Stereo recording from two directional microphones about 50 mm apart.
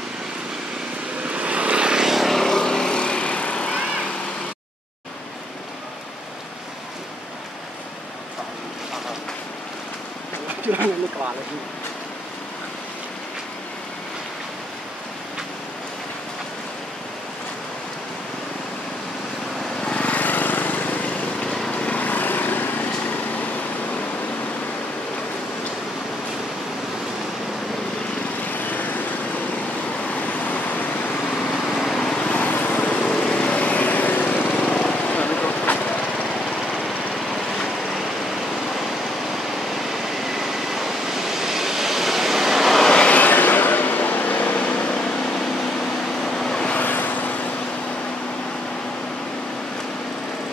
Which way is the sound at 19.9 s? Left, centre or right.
Left.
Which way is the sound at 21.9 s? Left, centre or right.
Left.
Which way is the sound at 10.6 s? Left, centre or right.
Right.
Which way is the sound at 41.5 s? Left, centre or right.
Centre.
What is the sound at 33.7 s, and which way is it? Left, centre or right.
Vehicle, left.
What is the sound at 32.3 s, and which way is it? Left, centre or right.
Vehicle, left.